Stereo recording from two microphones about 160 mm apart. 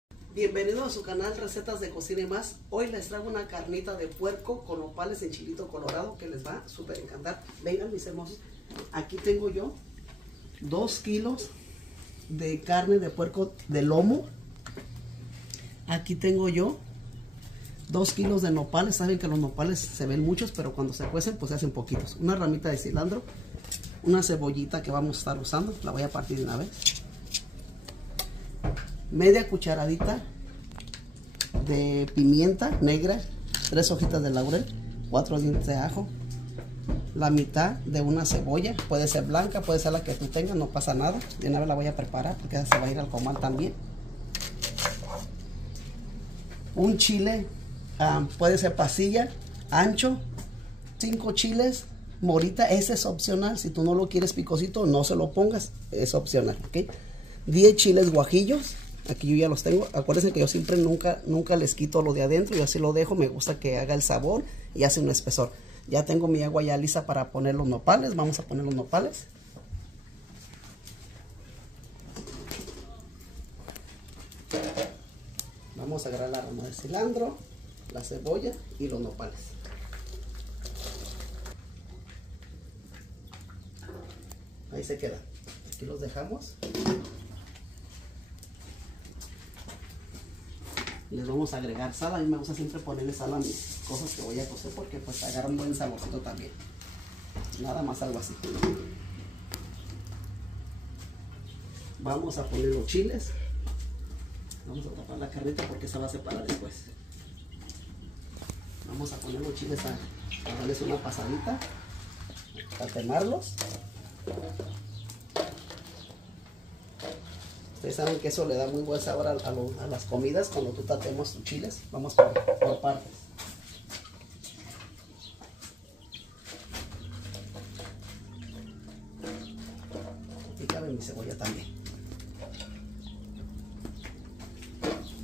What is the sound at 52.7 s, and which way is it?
Speech, 5° left (ahead or behind).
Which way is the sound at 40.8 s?
50° right (ahead or behind).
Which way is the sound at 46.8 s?
25° right (ahead or behind).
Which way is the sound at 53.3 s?
30° right (ahead or behind).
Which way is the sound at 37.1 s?
30° right (ahead or behind).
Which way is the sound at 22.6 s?
25° right (ahead or behind).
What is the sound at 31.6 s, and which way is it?
Speech, 25° right (ahead or behind).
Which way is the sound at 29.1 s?
15° right (ahead or behind).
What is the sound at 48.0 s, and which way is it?
Speech, 30° right (ahead or behind).